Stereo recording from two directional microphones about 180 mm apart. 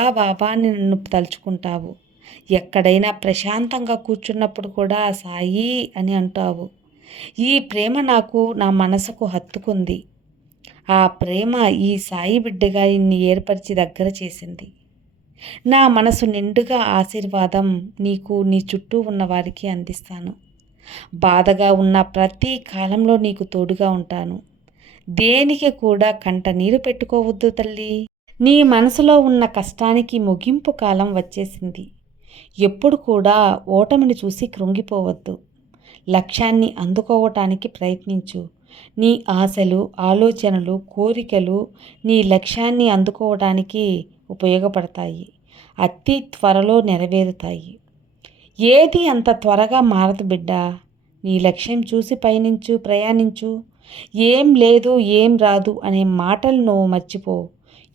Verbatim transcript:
ఆ పాపాన్ని నన్ను తలుచుకుంటావు. ఎక్కడైనా ప్రశాంతంగా కూర్చున్నప్పుడు కూడా సాయి అని అంటావు. ఈ ప్రేమ నాకు నా మనసుకు హత్తుకుంది. ఆ ప్రేమ ఈ సాయి బిడ్డగా ఇన్ని ఏర్పరిచి దగ్గర చేసింది. నా మనసు నిండుగా ఆశీర్వాదం నీకు, నీ చుట్టూ ఉన్న వారికి అందిస్తాను. బాధగా ఉన్న ప్రతి కాలంలో నీకు తోడుగా ఉంటాను. దేనికి కూడా కంట నీరు పెట్టుకోవద్దు తల్లి. నీ మనసులో ఉన్న కష్టానికి ముగింపు కాలం వచ్చేసింది. ఎప్పుడు కూడా ఓటమిని చూసి కృంగిపోవద్దు. లక్ష్యాన్ని అందుకోవటానికి ప్రయత్నించు. నీ ఆశలు, ఆలోచనలు, కోరికలు నీ లక్ష్యాన్ని అందుకోవడానికి ఉపయోగపడతాయి. అతి త్వరలో నెరవేరుతాయి. ఏది అంత త్వరగా మారదు బిడ్డ. నీ లక్ష్యం చూసి పయనించు, ప్రయాణించు. ఏం లేదు, ఏం రాదు అనే మాటలను మర్చిపో.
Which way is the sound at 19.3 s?
35° right (ahead or behind).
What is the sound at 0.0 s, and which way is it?
A woman's voice, 35° right (ahead or behind).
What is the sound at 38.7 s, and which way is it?
Speech, 30° right (ahead or behind).